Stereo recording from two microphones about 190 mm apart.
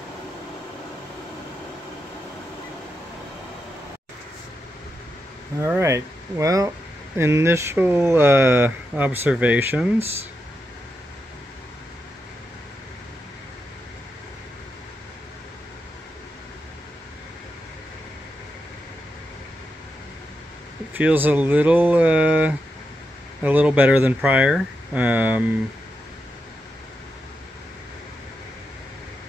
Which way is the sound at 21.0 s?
10° right (ahead or behind).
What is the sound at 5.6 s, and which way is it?
Speech, 15° right (ahead or behind).